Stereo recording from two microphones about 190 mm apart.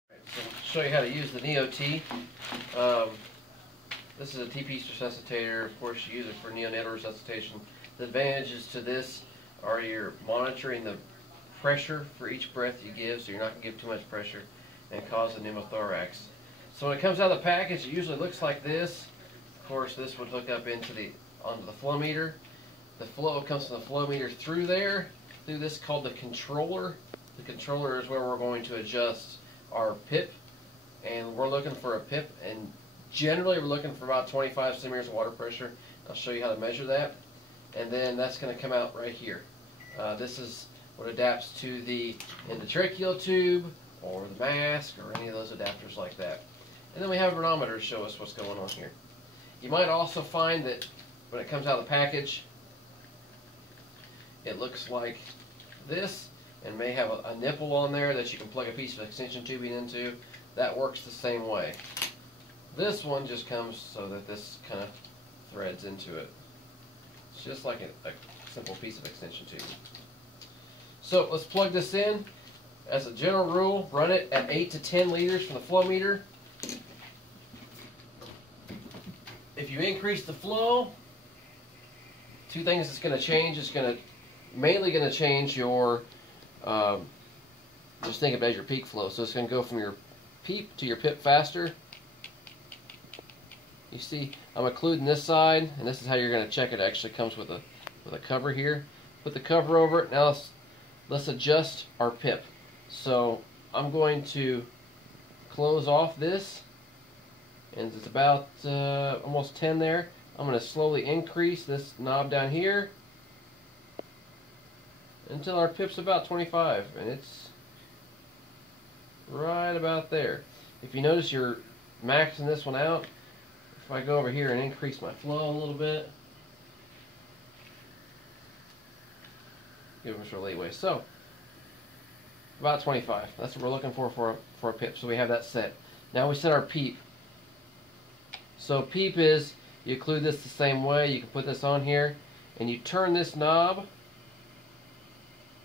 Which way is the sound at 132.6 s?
20° left (ahead or behind).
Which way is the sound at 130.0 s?
20° left (ahead or behind).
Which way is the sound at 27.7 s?
15° left (ahead or behind).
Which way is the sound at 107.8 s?
20° left (ahead or behind).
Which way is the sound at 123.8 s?
20° left (ahead or behind).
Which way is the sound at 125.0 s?
20° left (ahead or behind).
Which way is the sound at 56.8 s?
20° left (ahead or behind).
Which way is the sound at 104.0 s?
20° left (ahead or behind).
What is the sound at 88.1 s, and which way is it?
Speech, 20° left (ahead or behind).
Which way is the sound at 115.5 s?
20° left (ahead or behind).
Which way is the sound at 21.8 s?
15° left (ahead or behind).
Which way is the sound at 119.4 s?
20° left (ahead or behind).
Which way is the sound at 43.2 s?
15° left (ahead or behind).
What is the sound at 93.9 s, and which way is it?
Speech, 25° left (ahead or behind).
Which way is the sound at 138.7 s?
25° left (ahead or behind).